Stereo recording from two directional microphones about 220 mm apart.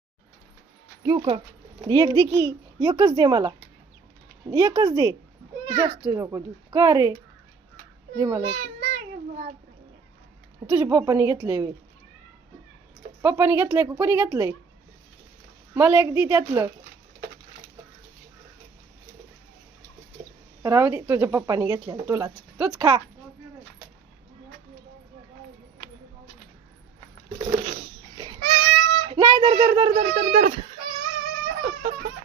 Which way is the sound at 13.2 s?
10° right (ahead or behind).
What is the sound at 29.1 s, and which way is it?
Speech, 20° right (ahead or behind).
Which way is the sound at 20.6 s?
10° right (ahead or behind).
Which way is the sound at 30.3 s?
35° right (ahead or behind).